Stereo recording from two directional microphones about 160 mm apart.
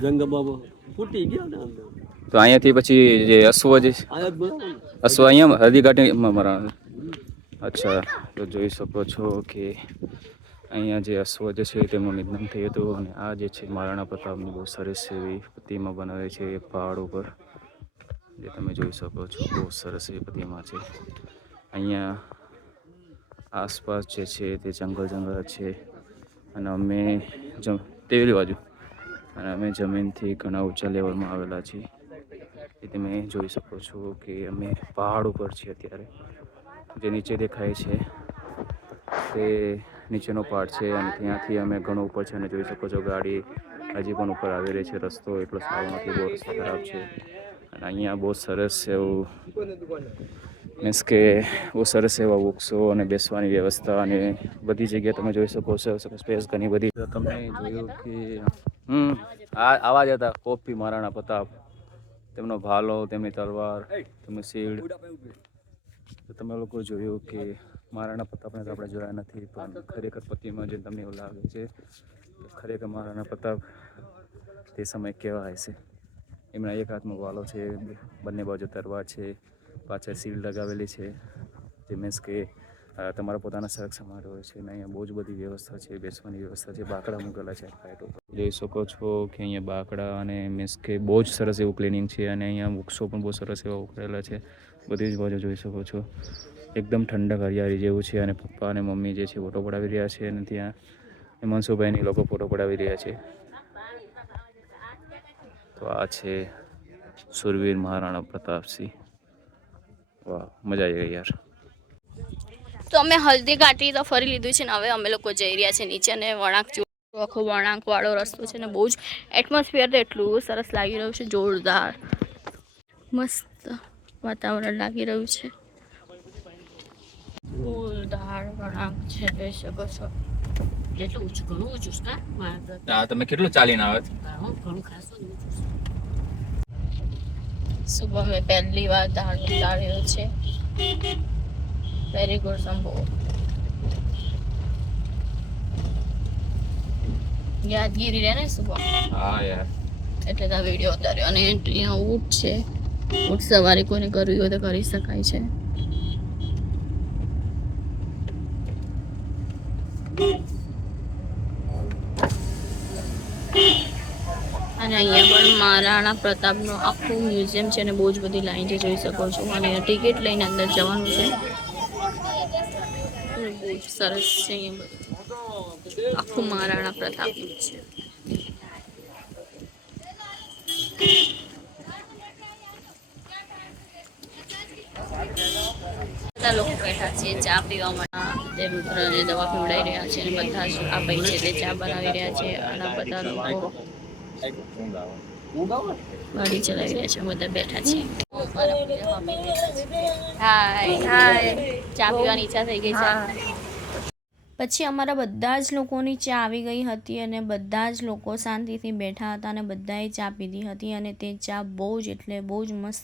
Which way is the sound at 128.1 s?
5° right (ahead or behind).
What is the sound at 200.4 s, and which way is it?
Speech, 10° right (ahead or behind).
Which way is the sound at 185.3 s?
55° right (ahead or behind).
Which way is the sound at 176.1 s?
15° right (ahead or behind).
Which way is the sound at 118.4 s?
Centre (ahead or behind).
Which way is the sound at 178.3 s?
90° right.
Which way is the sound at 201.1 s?
15° left (ahead or behind).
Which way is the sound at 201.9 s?
10° right (ahead or behind).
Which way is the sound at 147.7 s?
10° right (ahead or behind).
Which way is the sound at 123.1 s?
5° right (ahead or behind).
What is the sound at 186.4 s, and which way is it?
Speech, 5° left (ahead or behind).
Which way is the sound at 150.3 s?
20° right (ahead or behind).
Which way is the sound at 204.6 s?
Centre (ahead or behind).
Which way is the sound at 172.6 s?
75° right (ahead or behind).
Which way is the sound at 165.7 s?
Centre (ahead or behind).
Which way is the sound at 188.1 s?
10° right (ahead or behind).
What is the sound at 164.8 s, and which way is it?
Speech, 10° right (ahead or behind).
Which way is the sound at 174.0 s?
15° right (ahead or behind).